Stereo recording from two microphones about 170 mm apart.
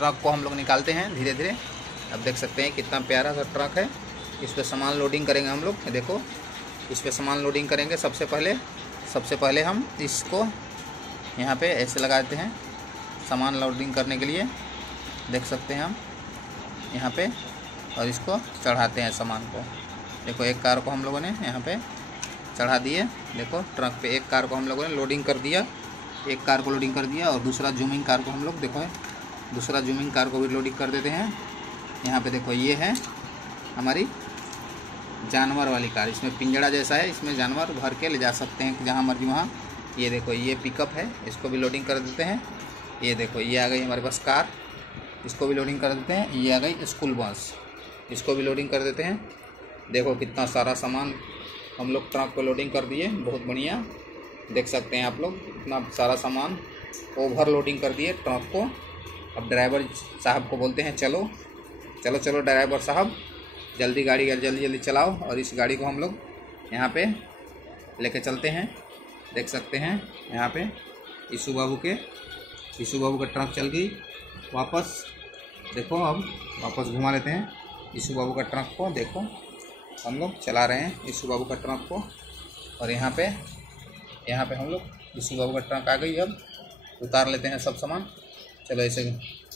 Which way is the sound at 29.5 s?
5° left (ahead or behind).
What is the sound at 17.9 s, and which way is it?
Speech, centre (ahead or behind).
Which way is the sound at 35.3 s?
10° left (ahead or behind).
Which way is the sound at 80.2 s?
5° left (ahead or behind).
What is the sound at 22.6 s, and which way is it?
Speech, 5° left (ahead or behind).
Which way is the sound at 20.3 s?
Centre (ahead or behind).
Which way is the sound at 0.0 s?
Centre (ahead or behind).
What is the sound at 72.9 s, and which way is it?
Speech, centre (ahead or behind).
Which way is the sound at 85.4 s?
Centre (ahead or behind).